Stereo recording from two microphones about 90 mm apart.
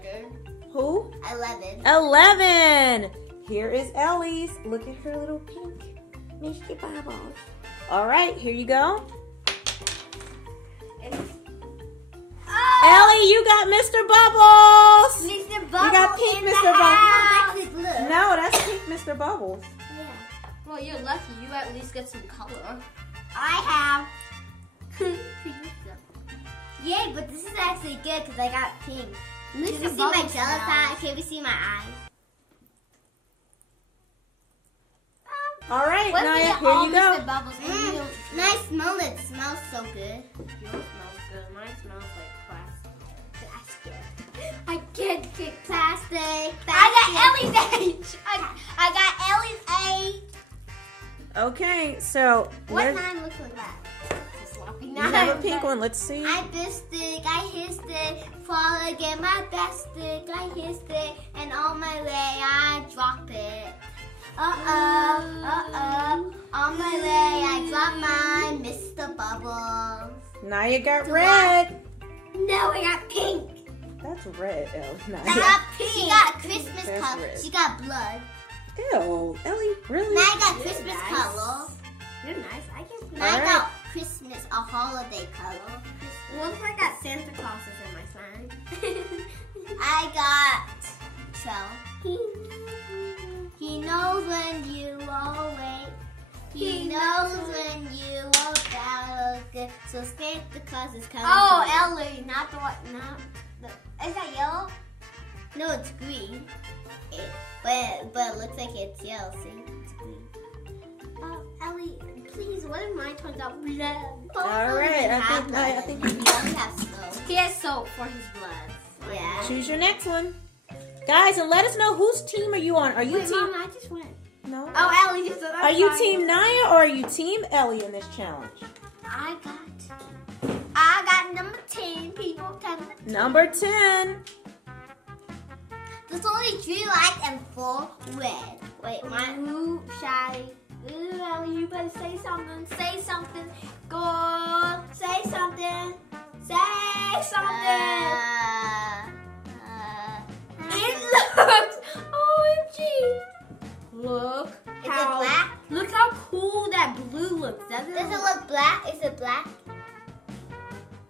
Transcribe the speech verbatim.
Who? Eleven. Eleven. Here is Ellie's. Look at her little pink Mickey bubbles. All right, here you go. Oh. Ellie, you got Mister Bubbles. Mister Bubbles. You got pink Mister Bubbles. No, that's, no, that's pink Mister Bubbles. Yeah. Well, you're lucky. You at least get some color. I have. Yay, but this is actually good because I got pink. Can we see my jealous hat? Can we see my eyes? All right, Naya, here you go. Mm, nice smell. It smells so good. Yours smells good. Mine smells like plastic. Plastic. I can't pick plastic. plastic. I got Ellie's age. I, I got Ellie's age. Okay, so what nine looks like that? You have a pink one. Let's see. I bissed it. I hissed it. Fall again. My best stick. I hissed it, and on my way I drop it. Uh oh, uh oh. On my way I drop my Mister Bubbles. Now you got Do red. I? No, I got pink. That's red, Ellie. I got pink. She got Christmas That's color. Red. She got blood. Ew, Ellie, really? Now I got You're Christmas nice. color. You're nice. I can. Now I right. got Christmas, a holiday color. It looks like that Santa Claus is in my sign. I got Trell. He knows when you are awake. He, he knows when you are bad. So Santa Claus is coming. Oh, Ellie, not the what? Not the. Is that yellow? No, it's green. It, but but it looks like it's yellow. See, it's green. Oh, Ellie, please. What if mine turns out red? All right, I think I, I think he has soap. He has soap for his blood. Yeah. Choose your next one. Guys, and let us know whose team are you on. Are you Wait, team? Mom, I just went. No. Oh, Ellie just said. Are you team Naya or are you team Ellie in this challenge? I got. I got number ten. People, number ten. Number ten. There's only three white and four red. Wait, my ooh, shy. Ooh, Ellie, you better say something. Say something. Go. Say something. Say something. Uh, It looks, O M G. Look Is how, it black? Look how cool that blue looks. Doesn't Does it look, it look black? Is it black?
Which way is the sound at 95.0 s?
30° right (ahead or behind).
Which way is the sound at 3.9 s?
20° left (ahead or behind).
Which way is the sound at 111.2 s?
15° left (ahead or behind).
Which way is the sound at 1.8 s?
60° left (ahead or behind).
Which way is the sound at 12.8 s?
60° left (ahead or behind).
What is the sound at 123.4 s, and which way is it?
A child's voice, 10° left (ahead or behind).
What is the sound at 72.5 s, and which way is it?
A child's voice, 15° left (ahead or behind).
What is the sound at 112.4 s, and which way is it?
A child's voice, 15° left (ahead or behind).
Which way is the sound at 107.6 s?
20° right (ahead or behind).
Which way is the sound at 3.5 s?
40° left (ahead or behind).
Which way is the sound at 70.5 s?
45° right (ahead or behind).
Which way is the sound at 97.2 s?
25° right (ahead or behind).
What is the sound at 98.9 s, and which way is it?
Music, 25° right (ahead or behind).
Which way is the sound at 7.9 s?
50° left (ahead or behind).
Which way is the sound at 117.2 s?
5° left (ahead or behind).